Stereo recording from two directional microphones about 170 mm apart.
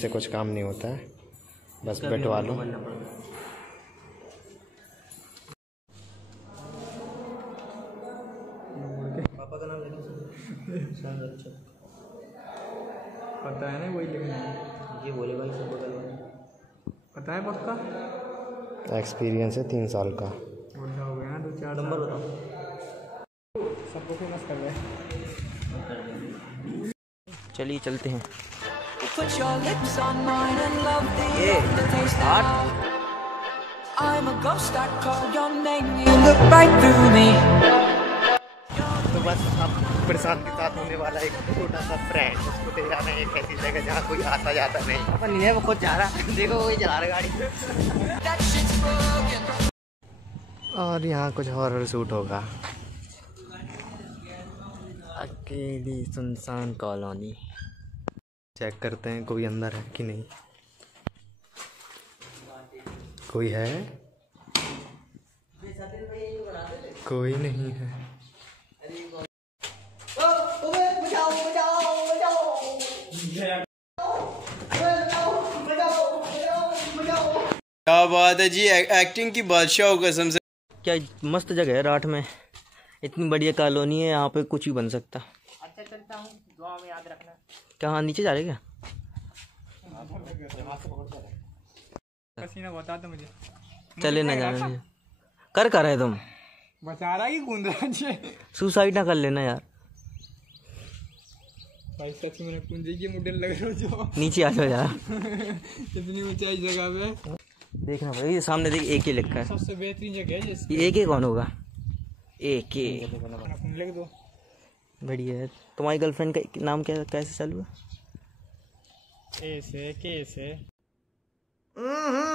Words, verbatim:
से कुछ काम नहीं होता है, बस बैठवा लो। पापा का नाम लेना पता है ना, वही लिखना है। ये बोले भाई सब बगल वाले पता है पक्का। एक्सपीरियंस है तीन साल का। बुढ़ा हो गया ना, दो चार नंबर बताओ। सबको फेमस कर रहे हैं। चलिए चलते हैं। ये तो बस अब प्रशांत के साथ होने वाला एक छोटा सा फ्रेंड, उसको ले जाना है एक ऐसी जगह जहाँ कोई आता जाता नहीं। पर नहीं है, वो खुद जा रहा है, देखो वही चला रहा गाड़ी। और यहाँ कुछ हॉरर शूट होगा। अकेली सुनसान कॉलोनी। चेक करते हैं कोई अंदर है कि नहीं। कोई है? कोई नहीं है। क्या बात है जी, एक्टिंग की बादशाह हो कसम से। क्या मस्त जगह है राठ में, इतनी बढ़िया कॉलोनी है, यहाँ पे कुछ भी बन सकता। अच्छा चलता हूँ, दुआ में याद रखना। कहाँ नीचे जा रहे क्या? पसीना बता दो मुझे। चले ना जाना कर कर रहे तुम बचा रहा कि कूद रहा? सुसाइड ना कर लेना यार भाई, सच में कुंजे की मुडल लग रहा जो। नीचे आ जाओ यार। इतनी ऊंचाई जगह पे देखना भाई, ये सामने देख एक ही लिखा है। सबसे बेहतरीन जगह है ये। एक ही कौन होगा? एक ही लिख दो। बढ़िया है। तुम्हारी गर्लफ्रेंड का नाम क्या, कैसे चालू है? ए से के से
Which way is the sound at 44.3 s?
15° right (ahead or behind).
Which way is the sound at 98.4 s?
5° right (ahead or behind).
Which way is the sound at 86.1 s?
10° right (ahead or behind).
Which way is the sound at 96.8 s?
20° right (ahead or behind).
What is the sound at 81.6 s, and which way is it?
Speech, 10° right (ahead or behind).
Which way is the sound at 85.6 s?
10° left (ahead or behind).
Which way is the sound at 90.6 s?
30° right (ahead or behind).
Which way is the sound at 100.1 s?
65° right (ahead or behind).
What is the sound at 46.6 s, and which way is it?
Speech, 20° right (ahead or behind).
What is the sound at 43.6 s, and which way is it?
Speech, centre (ahead or behind).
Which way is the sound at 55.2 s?
5° left (ahead or behind).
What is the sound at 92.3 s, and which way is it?
A man's voice, 10° right (ahead or behind).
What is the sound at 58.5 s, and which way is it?
Speech, 15° right (ahead or behind).